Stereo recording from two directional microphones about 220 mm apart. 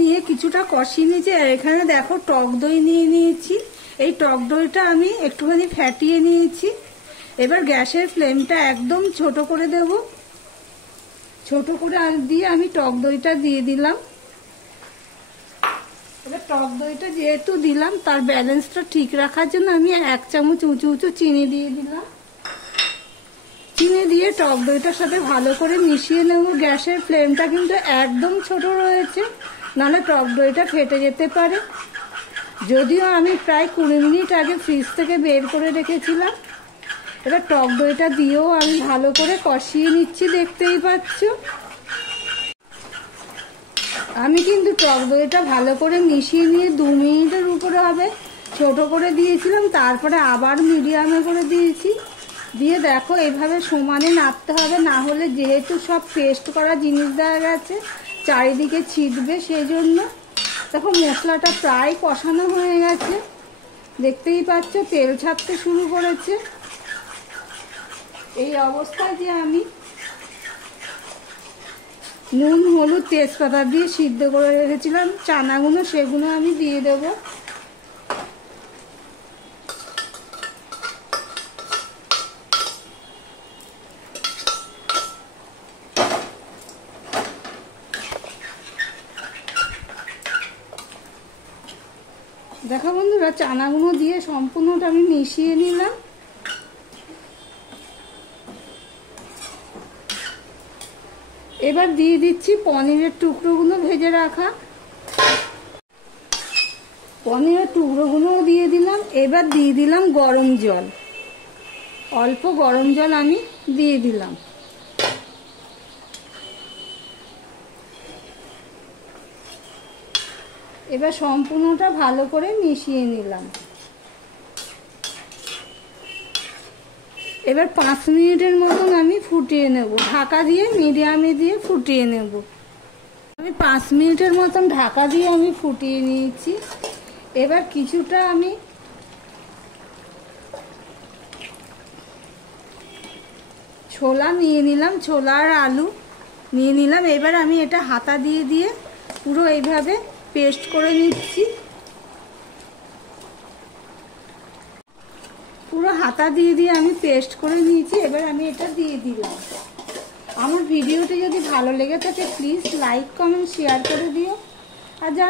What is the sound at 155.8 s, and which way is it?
A woman's voice, 50° left (ahead or behind).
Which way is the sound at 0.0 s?
55° left (ahead or behind).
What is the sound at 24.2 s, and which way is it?
Speech, 55° left (ahead or behind).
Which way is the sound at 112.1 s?
50° left (ahead or behind).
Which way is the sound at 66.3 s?
40° left (ahead or behind).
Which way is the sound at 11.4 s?
45° left (ahead or behind).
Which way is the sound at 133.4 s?
50° left (ahead or behind).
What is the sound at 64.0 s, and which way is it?
Speech, 40° left (ahead or behind).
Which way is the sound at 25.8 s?
45° left (ahead or behind).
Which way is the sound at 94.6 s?
35° left (ahead or behind).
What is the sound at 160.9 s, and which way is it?
A woman's voice, 45° left (ahead or behind).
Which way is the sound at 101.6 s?
35° left (ahead or behind).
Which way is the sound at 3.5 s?
55° left (ahead or behind).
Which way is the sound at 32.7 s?
45° left (ahead or behind).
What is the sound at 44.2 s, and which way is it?
Dishes, 45° left (ahead or behind).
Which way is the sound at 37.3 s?
45° left (ahead or behind).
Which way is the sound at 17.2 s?
50° left (ahead or behind).